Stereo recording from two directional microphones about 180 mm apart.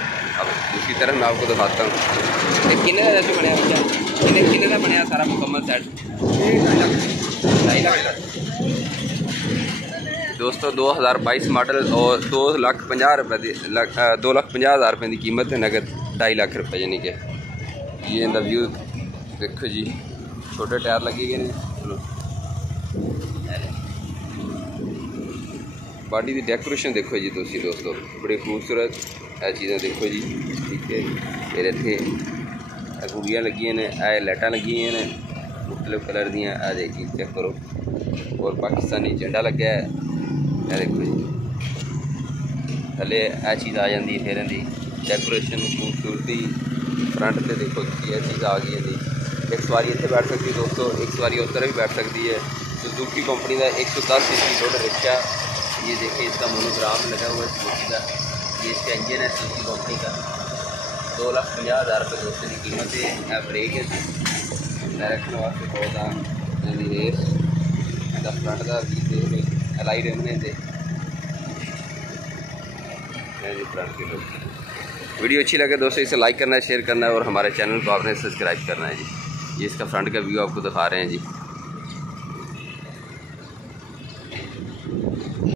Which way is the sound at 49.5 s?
10° right (ahead or behind).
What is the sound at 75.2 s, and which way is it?
Speech, 15° right (ahead or behind).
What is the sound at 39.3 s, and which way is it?
Speech, centre (ahead or behind).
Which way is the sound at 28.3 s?
10° right (ahead or behind).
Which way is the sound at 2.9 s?
30° right (ahead or behind).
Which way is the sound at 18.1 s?
10° right (ahead or behind).